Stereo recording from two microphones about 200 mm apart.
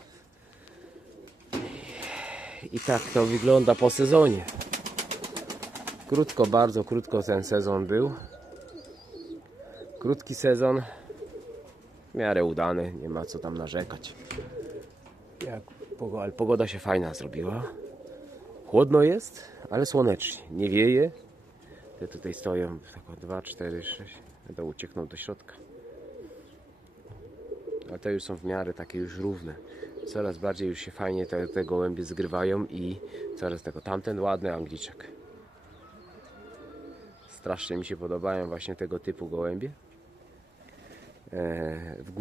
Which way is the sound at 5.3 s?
15° right (ahead or behind).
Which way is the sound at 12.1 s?
Centre (ahead or behind).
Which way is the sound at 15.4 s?
10° right (ahead or behind).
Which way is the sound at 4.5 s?
40° right (ahead or behind).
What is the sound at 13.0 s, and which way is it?
Speech, 15° right (ahead or behind).